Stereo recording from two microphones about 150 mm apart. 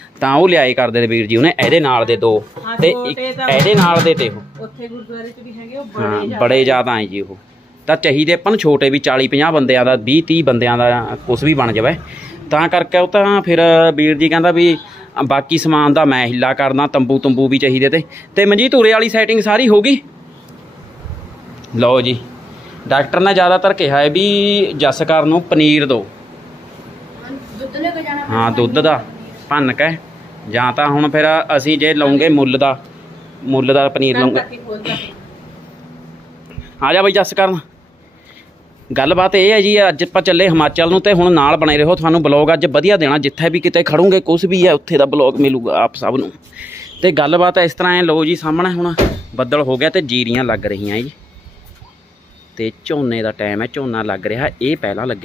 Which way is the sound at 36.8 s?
10° right (ahead or behind).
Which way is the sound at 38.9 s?
10° right (ahead or behind).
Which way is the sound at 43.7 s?
30° right (ahead or behind).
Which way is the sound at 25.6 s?
Centre (ahead or behind).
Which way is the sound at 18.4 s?
10° right (ahead or behind).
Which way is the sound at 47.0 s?
35° right (ahead or behind).